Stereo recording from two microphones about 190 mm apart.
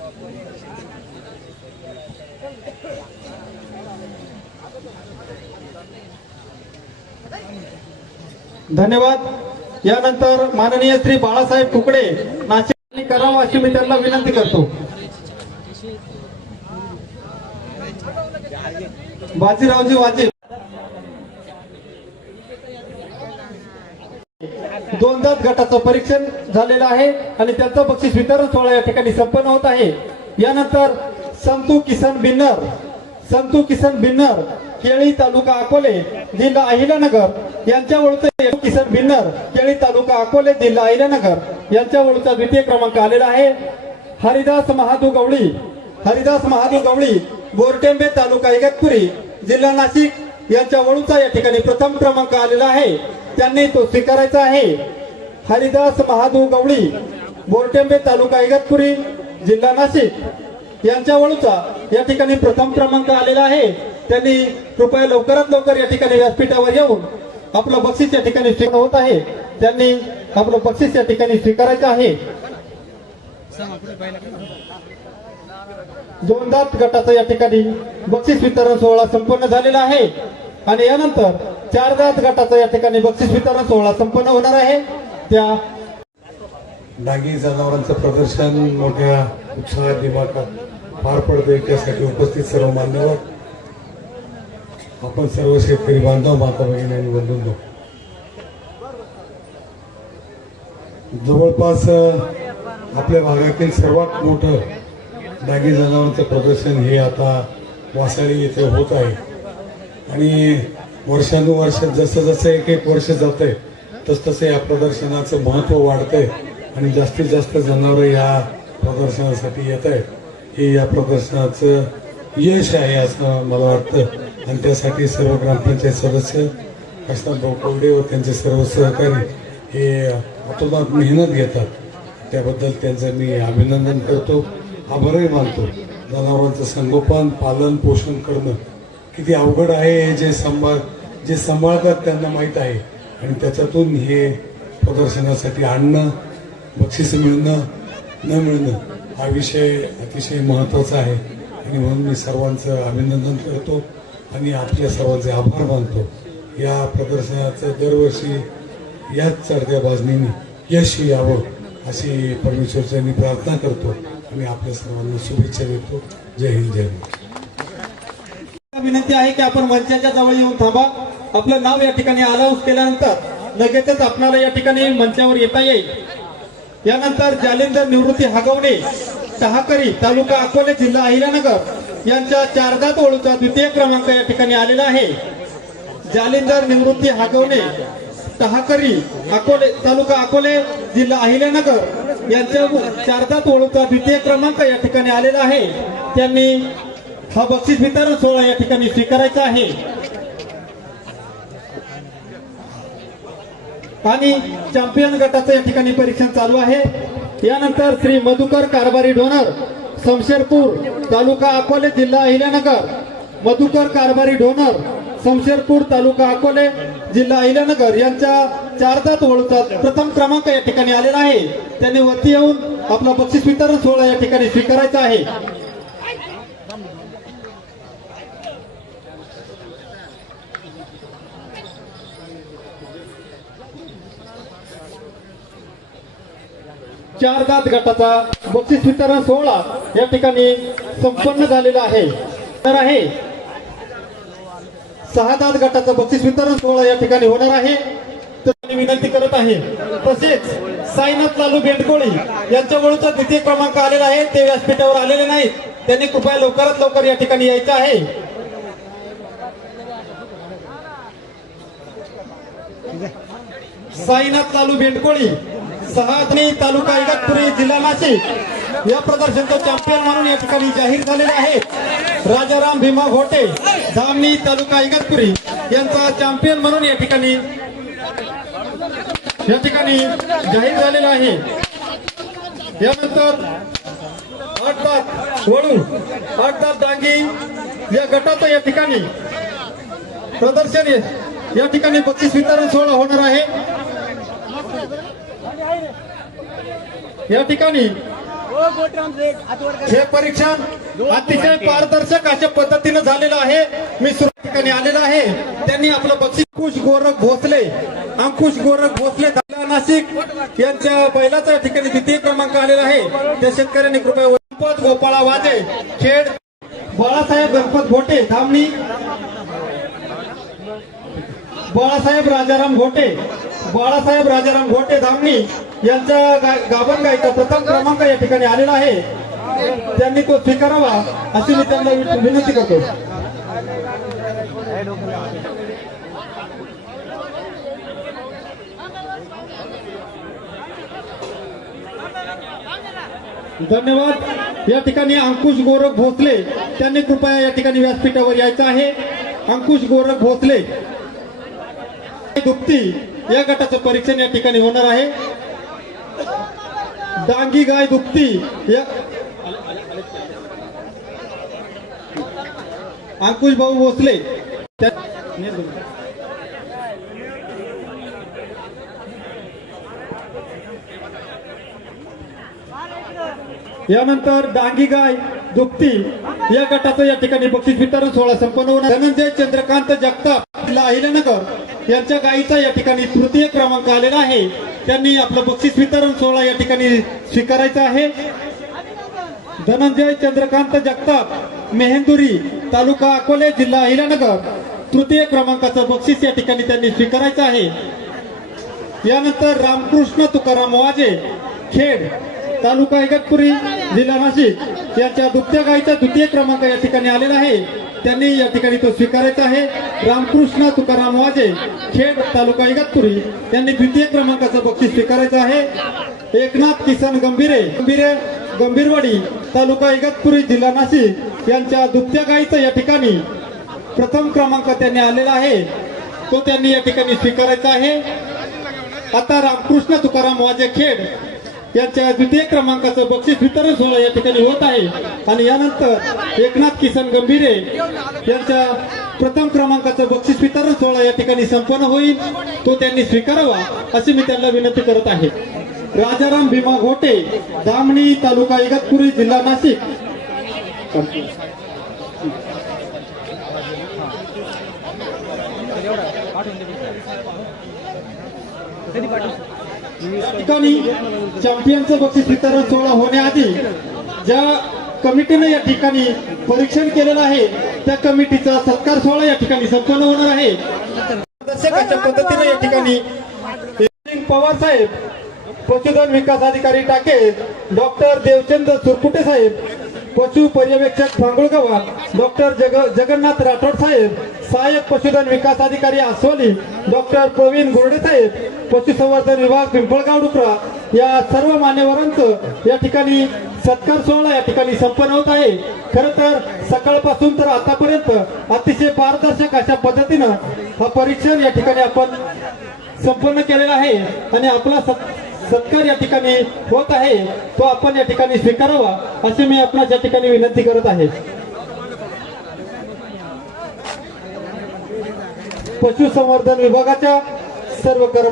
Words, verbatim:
धन्यवाद। यानंतर माननीय श्री बाळासाहेब कुकडे नाशिक करावा अशी मी त्यांना विनंती करतो। बाजीरावजी वाजे दोन दात गटाचं परीक्षण झालेलं आहे आणि त्याचं बक्षीस वितरण सोहळा या ठिकाणी संपन्न होत आहे। यानंतर संतू किसन बिन्नर संतू किसन बिन्नर केळी तालुका अकोले जिल्हा अहिल्यानगर यांच्या ओळखीचा किसन बिन्नर केळी तालुका अकोले जिल्हा अहिल्यानगर यांच्या ओळखीचा द्वितीय क्रमांक आलेला आहे। हरिदास महादू गवळी हरिदास महादू गवळी बोरटेंबे तालुका इगतपुरी जिल्हा नाशिक यांच्या ओळखीचा या ठिकाणी प्रथम क्रमांक आलेला आहे। त्यांनी तो स्वीकारायचा आहे। हरिदास महादू गवळी बोरटेंबे तालुका इगतपुरी जिल्हा नाशिक यांच्या ओळखीचा या ठिकाणी प्रथम क्रमांक आलेला आहे। त्यांनी कृपया लवकरात लवकर या ठिकाणी व्यासपीठावर येऊन आपलं बक्षीस या ठिकाणी स्वीकार होत आहे। त्यांनी आपलं बक्षीस या ठिकाणी स्वीकारायचं आहे। दोन दात गटाचं या ठिकाणी बक्षीस वितरण सोहळा संपन्न झालेला आहे आणि यानंतर चार दात गटाचं या ठिकाणी बक्षीस वितरण सोहळा संपन्न होणार आहे। त्या डांगी जनावरांचं प्रदर्शन मोठ्या उत्साहात दिमाखात पार पडते त्यासाठी उपस्थित सर्व मान्यवर, आपण सर्व शेतकरी बांधव, माता भगिनी आणि बंधूंनो, जवळपास आपल्या भागातील सर्वात मोठं डांगी जनावरांचं प्रदर्शन हे आता वासाळी येथे होत आहे आणि वर्षानुवर्ष जसं जसं एक एक वर्ष जात आहे तस तसं या प्रदर्शनाचं महत्त्व वाढतंय आणि जास्तीत जास्त जनावरं या प्रदर्शनासाठी येत आहेत। हे या प्रदर्शनाचं यश आहे असं मला वाटतं आणि त्यासाठी सर्व ग्रामपंचायत सदस्य काशीनाथभाऊ कोरडे व त्यांचे सर्व सहकारी हे आतोनात मेहनत घेतात, त्याबद्दल त्यांचं मी अभिनंदन करतो, आभारही मानतो। जनावरांचं संगोपन पालन पोषण करणं किती अवघड आहे हे जे सांभाळ जे सांभाळतात त्यांना माहीत आहे आणि त्याच्यातून हे प्रदर्शनासाठी आणणं, बक्षीस मिळणं न मिळणं हा विषय अतिशय महत्त्वाचा आहे आणि म्हणून मी सर्वांचं अभिनंदन करतो आणि आपल्या सर्वांचे आभार मानतो। या प्रदर्शनाचं दरवर्षी याच चढत्या बाजनीने यश यावं अशी परमेश्वराची प्रार्थना करतो आणि आपल्या सर्वांना शुभेच्छा देतो। जय हिंद, जय महाराष्ट्र। विनंती आहे की आपण मंचाच्या जवळ येऊन थांबा। आपलं नाव या ठिकाणी अनाउन्स केल्यानंतर लगेचच आपल्याला या ठिकाणी मंचावर येता येईल। यानंतर जालिंदर निवृत्ती हगवणे सहाकरी तालुका अकोले जिल्हा अहिल्यानगर यांच्या चार दात ओळूचा द्वितीय क्रमांक या ठिकाणी आलेला आहे। जालिंदर निवृत्ती हगवणे सहाकरी अकोले तालुका अकोले जिल्हा अहिल्यानगर यांच्या चार दात ओळूचा द्वितीय क्रमांक या ठिकाणी आलेला आहे। त्यांनी हा बक्षीस वितरण सोहळा या ठिकाणी स्वीकारायचा आहे आणि चॅम्पियन गटाचं या ठिकाणी परीक्षण चालू आहे। यानंतर श्री मधुकर कारभारी डोनर शमशेरपूर तालुका अकोले जिल्हा अहिल्यानगर मधुकर कारभारी डोनर शमशेरपूर तालुका अकोले जिल्हा अहिल्यानगर यांच्या चार दात ओळूचा प्रथम क्रमांक या ठिकाणी आलेला आहे। त्यांनी वरती येऊन आपला बक्षीस वितरण सोहळा या ठिकाणी स्वीकारायचा आहे। चार दात गटाचा बक्षीस वितरण सोहळा या ठिकाणी संपन्न झालेला आहे तर आहे सहा दात गटाचा बक्षीस वितरण सोहळा या ठिकाणी होणार आहे तर विनंती करत आहे। तसेच साईनाथ लालू बेंडकोळी यांच्या ओळूचा द्वितीय क्रमांक आलेला आहे, ते व्यासपीठावर आलेले नाहीत, त्यांनी कृपया लवकरात लवकर या ठिकाणी यायचं आहे। साईनाथ लालू बेंडकोळी सहानी तालुका इगतपुरी जिल्हा नाशिक या प्रदर्शनचे चॅम्पियन म्हणून या ठिकाणी जाहीर झालेले आहेत राजाराम भीमा घोटे धामणी तालुका इगतपुरी यांचा चॅम्पियन म्हणून या ठिकाणी या ठिकाणी जाहीर झालेला आहे। यानंतर आठदात वळू आठदात डांगी या गटात या ठिकाणी प्रदर्शन या ठिकाणी बक्षीस वितरण सोहळा होणार आहे। या ठिकाणी हे परीक्षण अतिशय पारदर्शक अशा पद्धतीने झालेलं आहे। मी सुरुवात ठिकाणी आलेला आहे त्यांनी आपलं बक्षीस अंकुश गोरख भोसले अंकुश गोरख भोसले नाशिक यांच्या बैलाचा ठिकाणी द्वितीय क्रमांक आलेला आहे। त्या शेतकऱ्यांनी कृपया गणपत गोपाळा वाजे खेड बाळासाहेब गणपत घोटे धामणी बाळासाहेब राजाराम घोटे बाळासाहेब राजाराम घोटे धामणी यांच्या गाभण गायचा प्रथम क्रमांक या ठिकाणी आलेला आहे। त्यांनी तो स्वीकारावा अशी मी त्यांना विनंती करतो। धन्यवाद। या ठिकाणी अंकुश गोरख भोसले त्यांनी कृपया या ठिकाणी व्यासपीठावर यायचं आहे। अंकुश गोरख भोसले दुप्ती या गटाचं परीक्षण या ठिकाणी होणार आहे। डांगी गाय दुप्ती या अंकुश भाऊ भोसले यानंतर डांगी गाय दुप्ती या गटाचं या ठिकाणी बक्षीस वितरण सोहळा संपन्न होणार। धनंजय चंद्रकांत जगताप अहिल्यानगर यांच्या गायीचा या ठिकाणी तृतीय क्रमांक आलेला आहे। त्यांनी आपलं बक्षीस वितरण सोहळा या ठिकाणी स्वीकारायचा आहे। धनंजय चंद्रकांत जगताप मेहेंदुरी तालुका अकोले जिल्हा अहिल्यानगर तृतीय क्रमांकाचं बक्षीस या ठिकाणी त्यांनी स्वीकारायचं आहे। यानंतर रामकृष्ण तुकाराम वाजे खेड तालुका इगतपुरी जिल्हा नाशिक यांच्या दुसऱ्या गायीचा द्वितीय क्रमांक या ठिकाणी आलेला आहे। त्यांनी या ठिकाणी तो स्वीकारायचा आहे। रामकृष्ण तुकाराम वाजे खेड तालुका इगतपुरी यांनी द्वितीय क्रमांकाचं बक्षीस स्वीकारायचं आहे। एकनाथ किसन गंभीरे गंभीरे गंभीरवाडी तालुका इगतपुरी जिल्हा नाशिक यांच्या दुसऱ्या गायीचा या ठिकाणी प्रथम क्रमांक त्यांनी आलेला आहे तो त्यांनी या ठिकाणी स्वीकारायचा आहे। आता रामकृष्ण तुकाराम वाजे खेड यांच्या द्वितीय क्रमांकाचं बक्षीस वितरण सोहळा या ठिकाणी होत आहे आणि यानंतर एकनाथ किसन गंभीरे यांच्या प्रथम क्रमांकाचं बक्षीस वितरण सोहळा या ठिकाणी संपन्न होईल तो त्यांनी स्वीकारावा अशी मी त्यांना विनंती करत आहे। राजाराम भीमा घोटे धामणी तालुका इगतपुरी जिल्हा नाशिक ठिकाणी चॅम्पियनचं बक्षीस वितरण सोहळा होण्याआधी ज्या कमिटीने या ठिकाणी परीक्षण केलेलं आहे त्या कमिटीचा सत्कार सोहळा या ठिकाणी संपन्न होणार आहे। अशा पद्धतीने या ठिकाणी पवार साहेब पशुधन विकास अधिकारी टाके डॉक्टर देवचंद्र सुरकुटे साहेब पशु पर्यवेक्षक भांगुळगावा डॉक्टर जग जगन्नाथ राठोड साहेब सहाय्यक पशुधन विकास अधिकारी आसोली डॉक्टर प्रवीण गोरडे साहेब पशुसंवर्धन विभाग पिंपळगाव डुकरा या सर्व मान्यवरांचं या ठिकाणी सत्कार सोहळा या ठिकाणी संपन्न होत आहे। खरं तर सकाळपासून तर आतापर्यंत अतिशय पारदर्शक अशा पद्धतीनं हा परीक्षण या ठिकाणी आपण संपन्न केलेला आहे आणि आपला सत्कार या ठिकाणी होत आहे तो आपण या ठिकाणी स्वीकारावा अशी मी आपणास या ठिकाणी विनंती करत आहे। पशुसंवर्धन विभागाच्या सर्व कर्मचारी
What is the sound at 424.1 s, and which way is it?
Speech, 65° left (ahead or behind).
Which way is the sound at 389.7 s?
70° left (ahead or behind).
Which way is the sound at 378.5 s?
70° left (ahead or behind).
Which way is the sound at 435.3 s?
65° left (ahead or behind).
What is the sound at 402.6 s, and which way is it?
A man's voice, 65° left (ahead or behind).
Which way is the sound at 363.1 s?
70° left (ahead or behind).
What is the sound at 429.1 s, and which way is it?
Speech, 65° left (ahead or behind).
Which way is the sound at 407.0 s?
70° left (ahead or behind).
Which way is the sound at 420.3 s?
65° left (ahead or behind).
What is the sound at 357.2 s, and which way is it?
Speech, 70° left (ahead or behind).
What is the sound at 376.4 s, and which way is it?
Speech, 70° left (ahead or behind).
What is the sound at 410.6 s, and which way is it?
A man's voice, 70° left (ahead or behind).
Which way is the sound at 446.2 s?
60° left (ahead or behind).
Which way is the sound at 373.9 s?
75° left (ahead or behind).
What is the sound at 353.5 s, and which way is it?
Speech, 70° left (ahead or behind).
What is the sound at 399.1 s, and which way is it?
A man's voice, 65° left (ahead or behind).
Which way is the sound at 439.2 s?
60° left (ahead or behind).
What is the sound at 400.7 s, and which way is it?
A man's voice, 65° left (ahead or behind).